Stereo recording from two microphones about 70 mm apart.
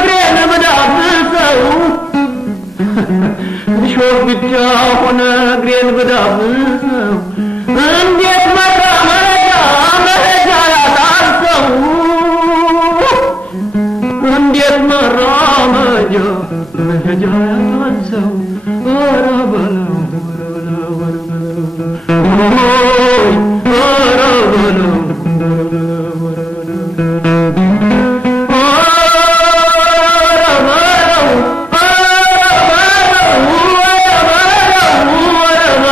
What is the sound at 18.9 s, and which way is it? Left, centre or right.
Music, left.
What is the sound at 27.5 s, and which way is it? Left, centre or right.
Music, centre.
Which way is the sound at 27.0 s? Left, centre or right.
Centre.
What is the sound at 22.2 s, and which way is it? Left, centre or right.
Music, left.